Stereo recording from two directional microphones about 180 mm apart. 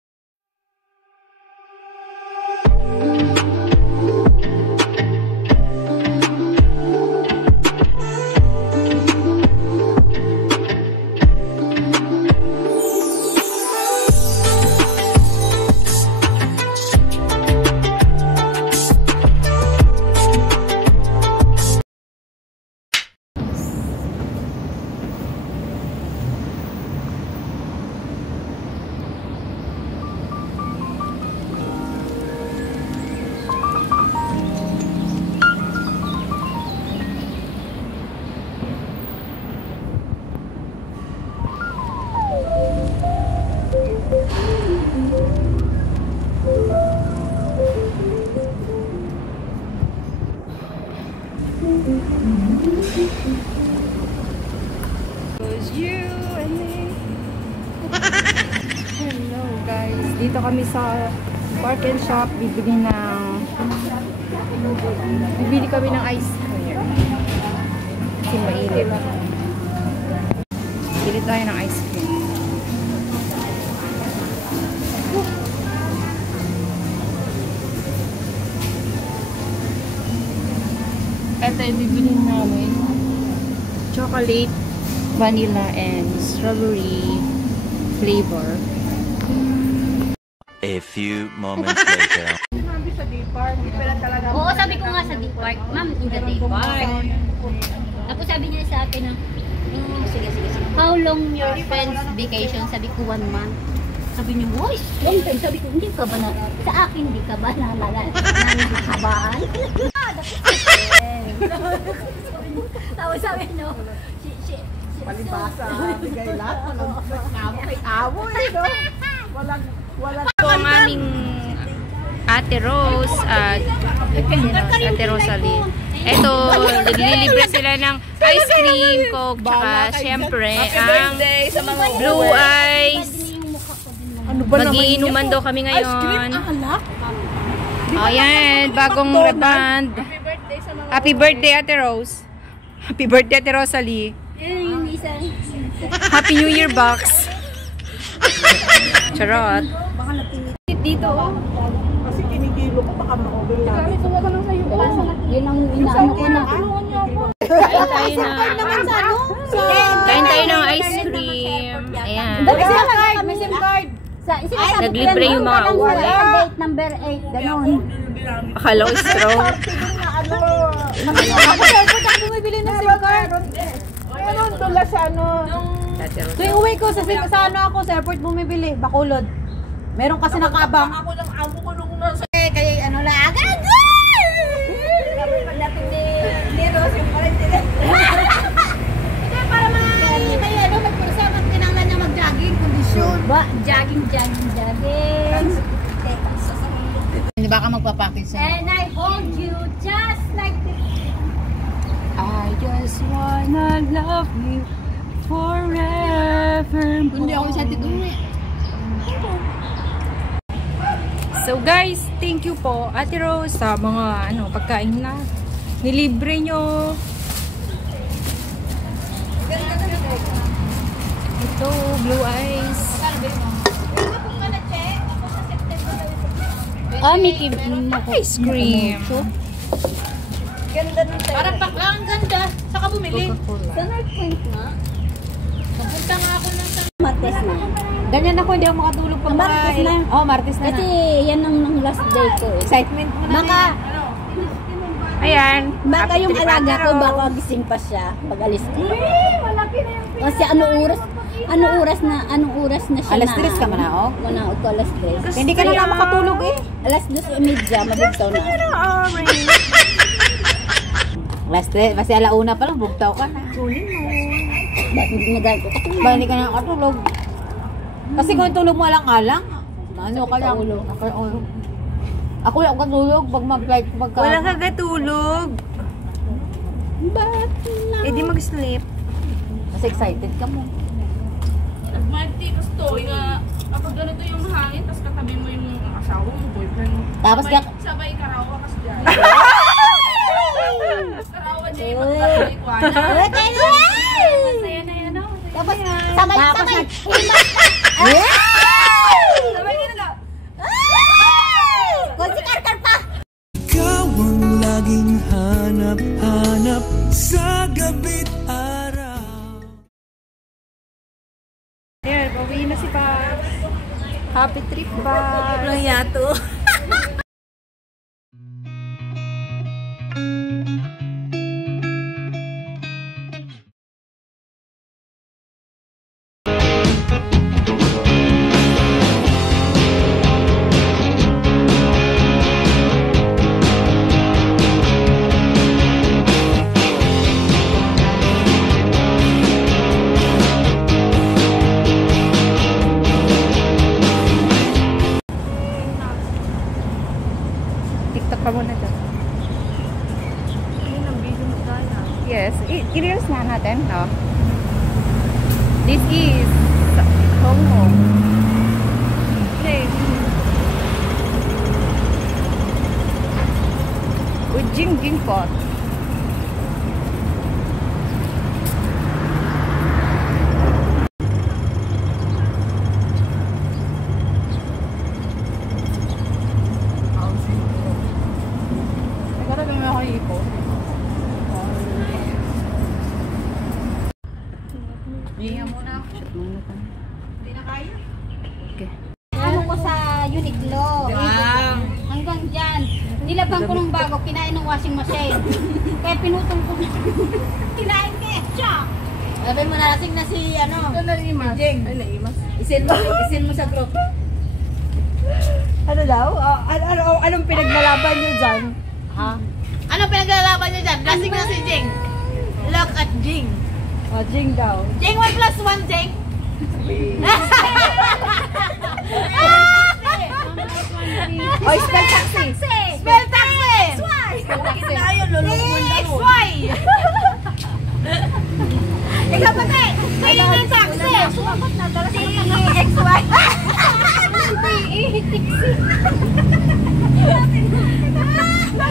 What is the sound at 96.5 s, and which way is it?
A woman's voice, 5° left (ahead or behind).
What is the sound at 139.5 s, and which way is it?
A woman's voice, 5° right (ahead or behind).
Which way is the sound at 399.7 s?
25° left (ahead or behind).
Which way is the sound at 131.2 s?
30° right (ahead or behind).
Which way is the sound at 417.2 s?
10° left (ahead or behind).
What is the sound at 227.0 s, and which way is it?
A woman's voice, 25° left (ahead or behind).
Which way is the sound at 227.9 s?
10° left (ahead or behind).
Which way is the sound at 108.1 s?
Centre (ahead or behind).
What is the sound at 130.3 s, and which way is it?
Speech, 5° left (ahead or behind).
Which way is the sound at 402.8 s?
15° left (ahead or behind).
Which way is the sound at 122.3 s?
Centre (ahead or behind).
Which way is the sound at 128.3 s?
45° right (ahead or behind).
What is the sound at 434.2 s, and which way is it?
Children playing, 45° right (ahead or behind).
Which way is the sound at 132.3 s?
5° left (ahead or behind).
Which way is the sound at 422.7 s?
15° right (ahead or behind).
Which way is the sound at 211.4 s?
10° right (ahead or behind).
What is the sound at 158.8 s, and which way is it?
A child's voice, 20° left (ahead or behind).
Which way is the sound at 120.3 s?
80° right.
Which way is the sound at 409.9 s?
5° right (ahead or behind).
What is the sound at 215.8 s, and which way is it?
Speech, centre (ahead or behind).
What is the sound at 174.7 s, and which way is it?
Speech, 5° left (ahead or behind).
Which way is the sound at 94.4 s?
15° right (ahead or behind).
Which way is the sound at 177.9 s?
10° left (ahead or behind).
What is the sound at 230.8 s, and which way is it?
Speech, 5° right (ahead or behind).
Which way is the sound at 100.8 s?
45° right (ahead or behind).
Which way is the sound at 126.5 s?
65° right (ahead or behind).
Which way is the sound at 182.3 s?
55° right (ahead or behind).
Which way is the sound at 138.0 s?
5° right (ahead or behind).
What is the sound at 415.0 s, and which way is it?
Speech, 10° left (ahead or behind).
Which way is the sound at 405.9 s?
20° left (ahead or behind).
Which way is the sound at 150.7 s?
5° right (ahead or behind).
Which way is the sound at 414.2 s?
30° left (ahead or behind).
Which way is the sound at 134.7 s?
5° left (ahead or behind).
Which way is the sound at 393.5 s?
Centre (ahead or behind).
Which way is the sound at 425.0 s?
25° right (ahead or behind).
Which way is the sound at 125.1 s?
5° left (ahead or behind).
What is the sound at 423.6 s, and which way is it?
Children playing, 20° right (ahead or behind).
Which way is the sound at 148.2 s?
Centre (ahead or behind).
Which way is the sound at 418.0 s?
10° left (ahead or behind).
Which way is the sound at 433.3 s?
15° right (ahead or behind).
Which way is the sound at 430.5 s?
30° right (ahead or behind).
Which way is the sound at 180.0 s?
10° left (ahead or behind).